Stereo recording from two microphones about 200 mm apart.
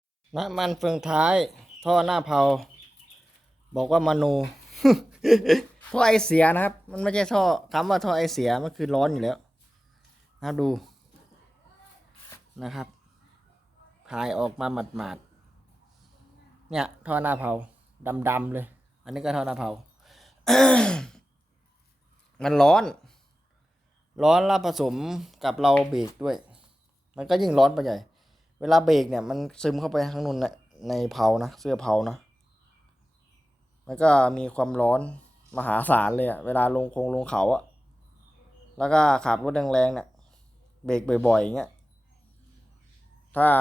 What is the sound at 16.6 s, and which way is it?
Speech, 5° right (ahead or behind).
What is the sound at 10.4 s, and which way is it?
Speech, centre (ahead or behind).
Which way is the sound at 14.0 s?
5° right (ahead or behind).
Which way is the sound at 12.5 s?
Centre (ahead or behind).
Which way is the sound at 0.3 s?
Centre (ahead or behind).